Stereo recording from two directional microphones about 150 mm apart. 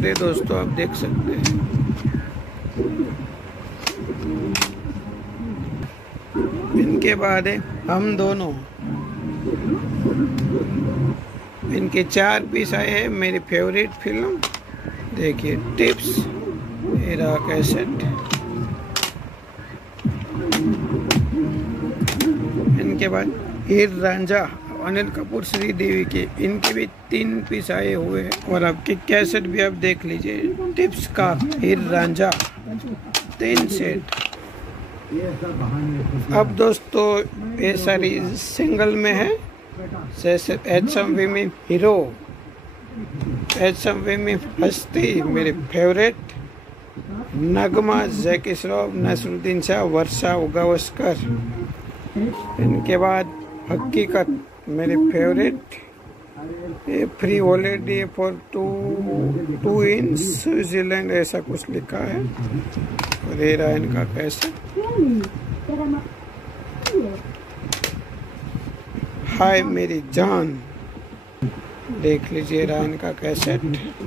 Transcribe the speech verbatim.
दोस्तों आप देख सकते हैं। इनके बाद है हम दोनों, इनके चार पीस आए हैं मेरी फेवरेट फिल्म। देखिए टिप्स, ये रहा कैसेट। इनके बाद हीर रांझा अनिल कपूर श्रीदेवी के, इनके भी तीन पीस आए हुए हैं और आपके कैसेट भी आप देख लीजिए। टिप्स का हीर रांझा तीन सेट। अब दोस्तों ये सारी सिंगल में है। Handsome women hero, handsome women हस्ती मेरे फेवरेट, नगमा, जैकी श्रॉफ, नसरुद्दीन शाह, वर्षा गावस्कर। इनके बाद हकीकत मेरे फेवरेट, ये free holiday for to to in Switzerland ऐसा कुछ लिखा है। और ये रहा इनका कैसे। हाय मेरी जान, देख लीजिए रहा इनका कैसेट।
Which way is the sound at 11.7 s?
5° left (ahead or behind).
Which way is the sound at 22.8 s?
10° left (ahead or behind).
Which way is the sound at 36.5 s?
20° left (ahead or behind).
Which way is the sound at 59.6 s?
15° left (ahead or behind).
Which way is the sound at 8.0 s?
30° left (ahead or behind).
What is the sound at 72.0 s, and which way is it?
Speech, 10° left (ahead or behind).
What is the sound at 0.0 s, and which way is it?
Speech, 20° left (ahead or behind).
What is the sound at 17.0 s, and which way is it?
Speech, 5° left (ahead or behind).